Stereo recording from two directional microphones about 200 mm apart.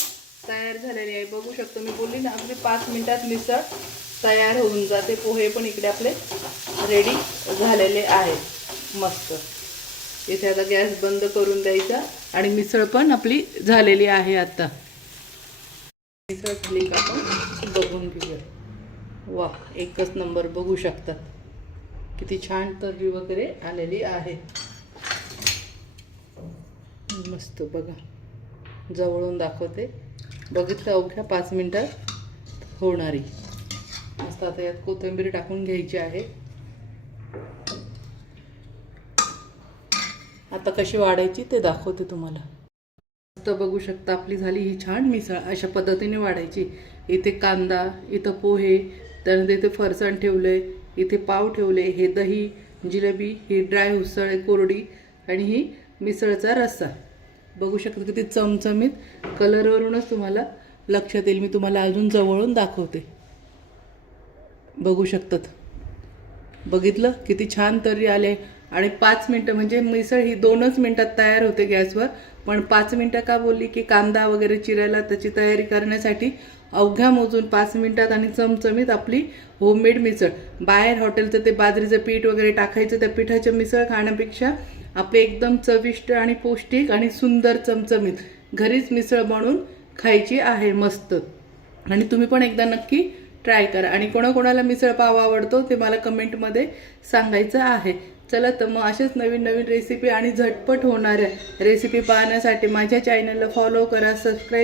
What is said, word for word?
तयार झालेली आहे. बघू शकतो मी बोलली ना अगदी पाच मिनिटात मिसळ तयार होऊन जाते. पोहे पण इकडे आपले रेडी झालेले आहेत मस्त. इथे आता गॅस बंद करून द्यायचा आणि मिसळ पण आपली झालेली आहे. आता मिसळ झाली का आपण बघून घेऊया. वा एकच नंबर. बघू शकतात किती छान तर्री वगैरे आलेली आहे. मस्त बघा जवळून दाखवते. बघितलं अवघ्या पाच मिनिटात होणारी मस्त. आता यात कोथिंबीर टाकून घ्यायची आहे. आता कशी वाढायची ते दाखवते तुम्हाला. तर बघू शकता आपली झाली ही छान मिसळ. अशा पद्धतीने वाढायची. इथे कांदा, इथं पोहे, त्यानंतर इथे फरसाण ठेवले, इथे पाव ठेवले, हे दही, जिलेबी, ही ड्राय उसळ आहे कोरडी आणि ही मिसळचा रस्सा. बघू शकता किती चमचमीत. कलरवरूनच तुम्हाला लक्षात येईल. मी तुम्हाला अजून जवळून दाखवते. बघू शकतात. बघितलं किती छान तर्री आले. आणि पाच मिनटं म्हणजे मिसळ ही दोनच मिनटात तयार होते गॅसवर. पण पाच मिनटं का बोलली की कांदा वगैरे चिरायला त्याची तयारी करण्यासाठी अवघ्या मोजून पाच मिनटात आणि चमचमीत आपली होममेड मिसळ. बाहेर हॉटेलचं ते बाजरीचं पीठ वगैरे टाकायचं त्या पिठाच्या मिसळ खाण्यापेक्षा आपले एकदम चविष्ट आणि पौष्टिक आणि सुंदर चमचमीत घरीच मिसळ बनवून खायची आहे मस्त. आणि तुम्ही पण एकदा नक्की ट्राय करा. आणि कोणाकोणाला मिसळ पाव आवडतो ते मला कमेंटमध्ये सांगायचं आहे. चला तर मग अशाच नवीन नवीन रेसिपी आणि झटपट होणाऱ्या रेसिपी पाहण्यासाठी माझ्या चॅनलला फॉलो करा, सबस्क्राईब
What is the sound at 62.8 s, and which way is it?
A man's voice, 40° right (ahead or behind).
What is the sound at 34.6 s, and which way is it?
Speech, 50° right (ahead or behind).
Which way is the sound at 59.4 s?
60° right (ahead or behind).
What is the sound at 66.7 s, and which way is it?
A woman's voice, 45° right (ahead or behind).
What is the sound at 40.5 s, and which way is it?
A woman's voice, 35° right (ahead or behind).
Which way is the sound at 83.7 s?
60° right (ahead or behind).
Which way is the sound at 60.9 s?
45° right (ahead or behind).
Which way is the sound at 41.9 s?
25° right (ahead or behind).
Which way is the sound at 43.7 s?
60° right (ahead or behind).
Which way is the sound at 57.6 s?
45° right (ahead or behind).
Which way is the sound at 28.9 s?
40° right (ahead or behind).